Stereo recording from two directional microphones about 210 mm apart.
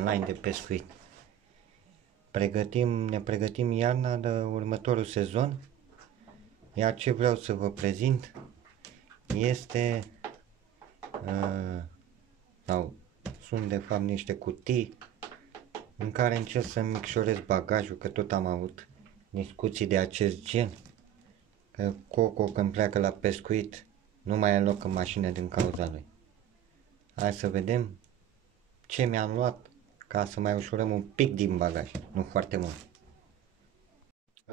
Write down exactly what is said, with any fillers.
online de pescuit. Pregătim, ne pregătim iarna de următorul sezon, iar ce vreau să vă prezint este uh, sau sunt de fapt niște cutii în care încerc să micșorez bagajul, că tot am avut discuții de acest gen, că Coco când pleacă la pescuit nu mai e loc în mașină din cauza lui. Hai să vedem ce mi-am luat ca să mai ușurăm un pic din bagaj, nu foarte mult.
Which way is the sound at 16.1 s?
40° right (ahead or behind).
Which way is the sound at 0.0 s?
45° right (ahead or behind).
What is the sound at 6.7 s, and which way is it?
Speech, 30° right (ahead or behind).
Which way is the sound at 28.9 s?
35° right (ahead or behind).